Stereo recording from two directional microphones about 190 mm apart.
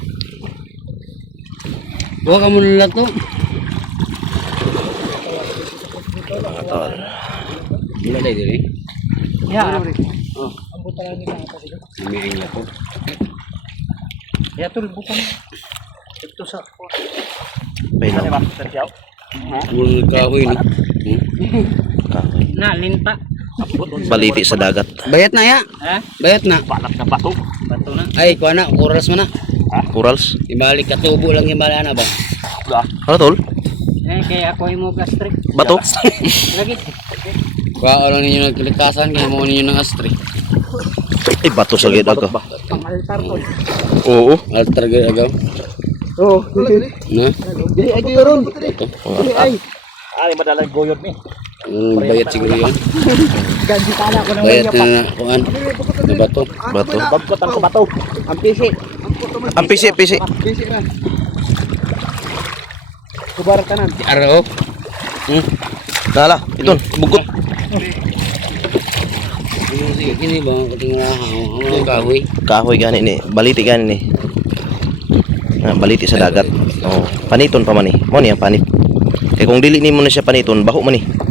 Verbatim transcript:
Huwag ka muna lang to. Mga tol. Gila na ito eh. Ya. Oh. Ang buta lang nila ito dito. Namihin niya po. Ya tol, buka mo. Ito sa ako. Pailaw. Ano ba? Sarsiyaw? Mula nagkahoy no. Na, linta. Baliti sa dagat. Bayat na ya? Ha? Bayat na. Balak na bato. Bato na. Ay, kuha na. Kurals mo na. Ha? Kurals? Ibalik katubo lang yung malana ba? Ano tol? Eh, kaya ako yung mo gastrik. Bato? Lagi. Kuha lang ninyo nagkalikasan kaya mo ninyo ng astri. Eh, bato sa gid ako. Pang altar tol. Oo. Altar gid agaw. Oo. Na? Dili ay goyon. Dili ay. Ari madalang goyon mi. Mm, bayat siguro yun. Ganti tala ko na bayat na kuan. Na bato. Bato. Bagkotan ko bato. Ang pisi. Ang pisi, pisi. Pisi na. Kubar kanan. Di araw. Hmm. Dala, ito, bugot. Sige, kini ba kating ang kahoy. Kahoy gani ni, baliti gani ni. Na baliti sa dagat. Oh, paniton pa man ni. Mo ni ang panit. Kay kung dili nimo na siya paniton, baho man ni.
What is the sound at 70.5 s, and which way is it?
Speech, 55° left (ahead or behind).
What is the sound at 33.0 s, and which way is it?
Speech, 10° left (ahead or behind).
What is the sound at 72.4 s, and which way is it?
Speech, 25° left (ahead or behind).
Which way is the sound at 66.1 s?
15° left (ahead or behind).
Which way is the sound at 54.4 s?
50° left (ahead or behind).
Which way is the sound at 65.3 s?
70° left (ahead or behind).